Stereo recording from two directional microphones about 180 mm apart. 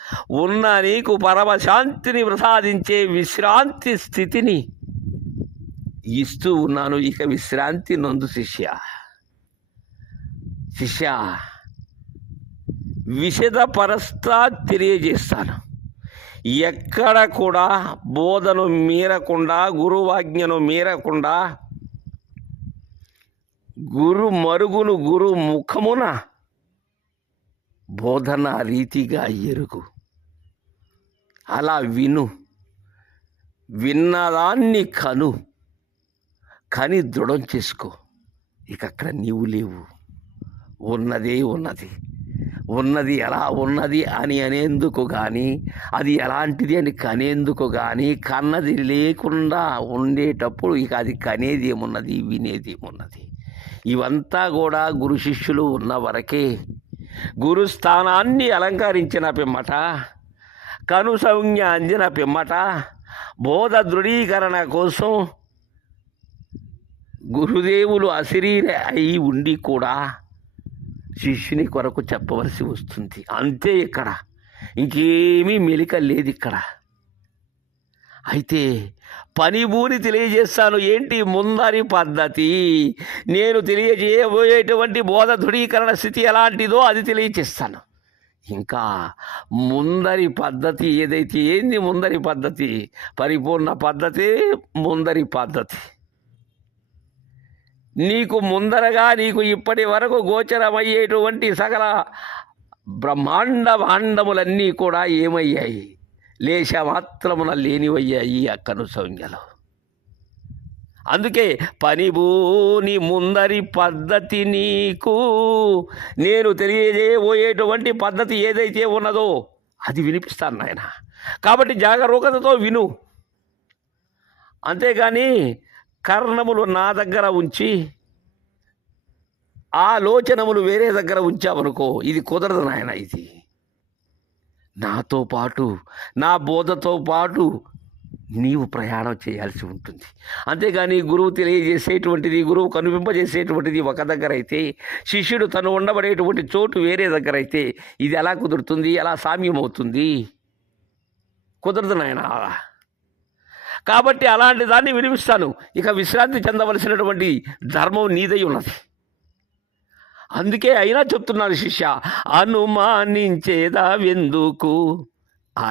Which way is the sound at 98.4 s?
10° right (ahead or behind).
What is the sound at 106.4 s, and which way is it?
Speech, 20° right (ahead or behind).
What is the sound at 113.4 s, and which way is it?
Mantra, 45° right (ahead or behind).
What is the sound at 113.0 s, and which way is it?
Speech, 35° right (ahead or behind).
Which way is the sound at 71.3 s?
10° right (ahead or behind).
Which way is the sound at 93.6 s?
40° right (ahead or behind).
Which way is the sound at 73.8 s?
15° right (ahead or behind).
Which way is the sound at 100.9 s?
30° right (ahead or behind).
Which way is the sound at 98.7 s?
30° right (ahead or behind).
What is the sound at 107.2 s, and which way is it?
Mantra, 20° right (ahead or behind).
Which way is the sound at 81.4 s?
30° right (ahead or behind).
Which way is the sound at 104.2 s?
30° right (ahead or behind).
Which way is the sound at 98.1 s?
25° right (ahead or behind).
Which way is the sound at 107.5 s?
35° right (ahead or behind).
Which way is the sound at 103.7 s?
30° right (ahead or behind).